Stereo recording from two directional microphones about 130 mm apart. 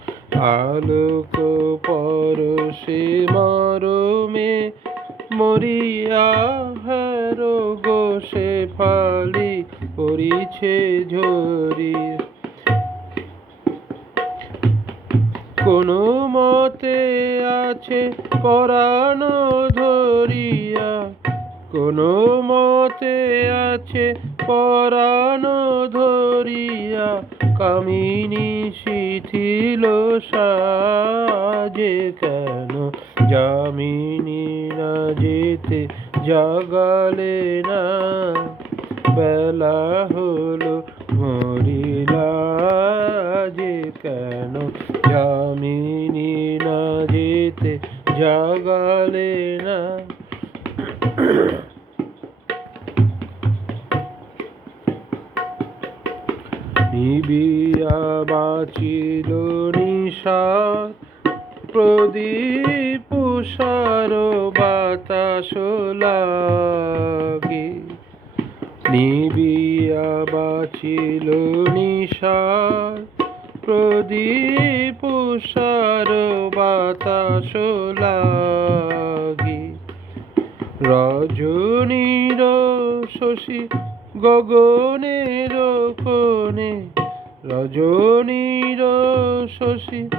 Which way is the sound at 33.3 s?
20° right (ahead or behind).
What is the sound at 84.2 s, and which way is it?
Music, 30° right (ahead or behind).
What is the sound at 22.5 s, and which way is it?
Music, 30° right (ahead or behind).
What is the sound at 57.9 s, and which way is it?
Mantra, 25° right (ahead or behind).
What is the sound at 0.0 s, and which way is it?
Speech, 30° right (ahead or behind).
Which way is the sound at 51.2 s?
20° right (ahead or behind).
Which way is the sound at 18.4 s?
25° right (ahead or behind).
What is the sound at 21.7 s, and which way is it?
Music, 30° right (ahead or behind).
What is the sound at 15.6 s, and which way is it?
Music, 25° right (ahead or behind).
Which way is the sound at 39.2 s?
25° right (ahead or behind).